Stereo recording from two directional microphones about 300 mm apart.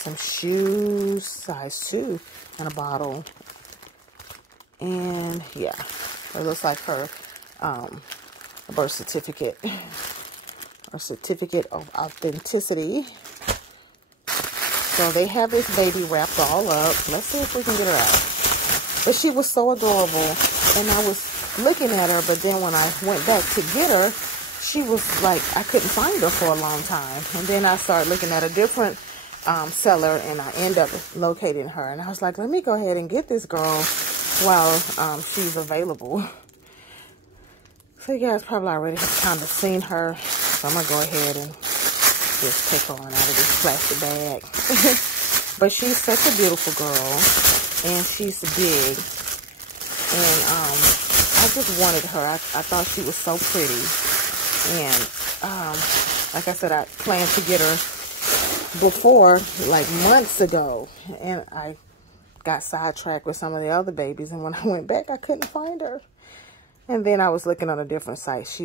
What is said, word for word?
some shoes, size two, and a bottle. And yeah, it looks like her um, birth certificate, or certificate of authenticity. So they have this baby wrapped all up. Let's see if we can get her out. But she was so adorable, and I was looking at her, but then when I went back to get her, she was like, I couldn't find her for a long time. And then I started looking at a different um, seller, and I end up locating her. And I was like, let me go ahead and get this girl while um, she's available. So you guys probably already have kind of seen her. So I'm going to go ahead and just take her on out of this plastic bag. But she's such a beautiful girl, and she's big. And um, I just wanted her. I, I thought she was so pretty. And um, like I said, I planned to get her before, like months ago. And I got sidetracked with some of the other babies. And when I went back, I couldn't find her. And then I was looking on a different site. She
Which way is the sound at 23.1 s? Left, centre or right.
Centre.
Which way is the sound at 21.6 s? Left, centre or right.
Centre.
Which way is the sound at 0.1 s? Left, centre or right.
Centre.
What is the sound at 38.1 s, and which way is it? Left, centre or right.
Speech, centre.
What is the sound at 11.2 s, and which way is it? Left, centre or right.
Speech, centre.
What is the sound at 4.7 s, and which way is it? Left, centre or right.
Speech, centre.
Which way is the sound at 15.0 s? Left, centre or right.
Centre.